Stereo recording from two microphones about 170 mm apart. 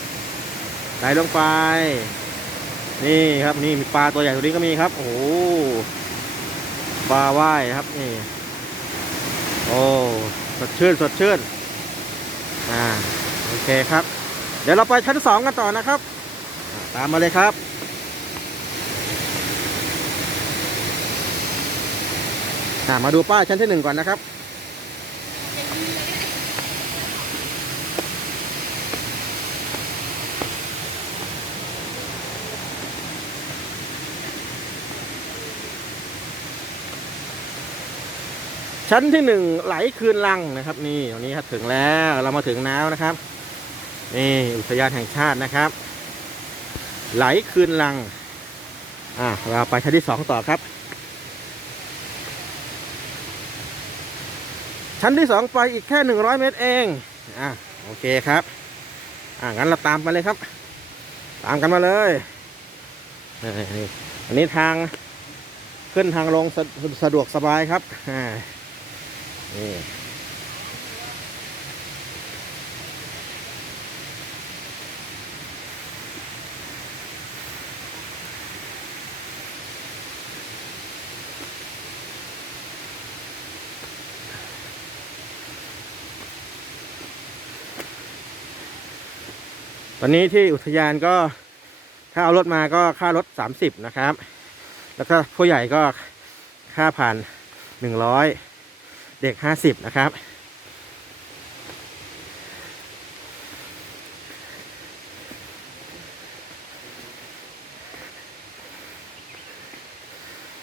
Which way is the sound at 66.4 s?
25° right (ahead or behind).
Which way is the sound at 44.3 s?
5° right (ahead or behind).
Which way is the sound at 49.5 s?
5° right (ahead or behind).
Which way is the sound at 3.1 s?
10° right (ahead or behind).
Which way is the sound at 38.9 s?
5° right (ahead or behind).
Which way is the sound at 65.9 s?
10° right (ahead or behind).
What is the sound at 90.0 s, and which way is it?
Speech, 5° right (ahead or behind).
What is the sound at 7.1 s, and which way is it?
Speech, centre (ahead or behind).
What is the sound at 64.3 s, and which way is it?
Speech, 10° right (ahead or behind).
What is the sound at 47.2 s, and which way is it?
Speech, 10° right (ahead or behind).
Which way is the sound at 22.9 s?
25° right (ahead or behind).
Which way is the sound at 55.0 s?
15° right (ahead or behind).